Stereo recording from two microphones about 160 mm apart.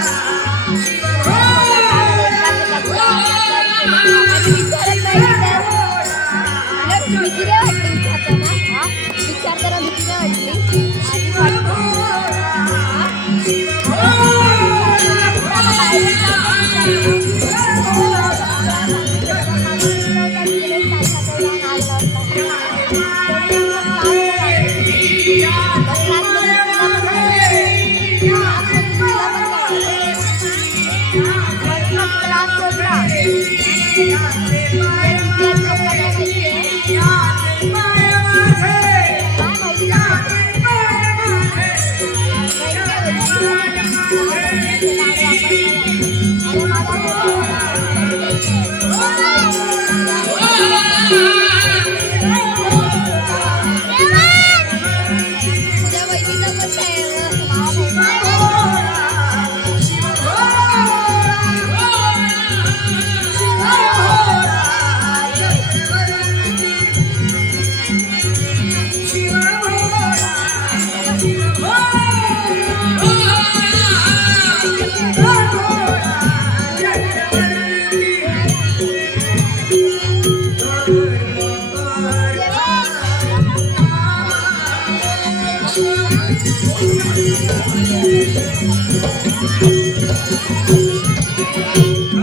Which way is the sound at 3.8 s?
20° right (ahead or behind).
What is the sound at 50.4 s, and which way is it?
Music, 15° right (ahead or behind).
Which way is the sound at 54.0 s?
90° right.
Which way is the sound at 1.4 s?
15° right (ahead or behind).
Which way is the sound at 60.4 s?
25° right (ahead or behind).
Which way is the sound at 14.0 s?
15° right (ahead or behind).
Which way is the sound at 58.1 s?
90° right.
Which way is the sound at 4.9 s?
35° left (ahead or behind).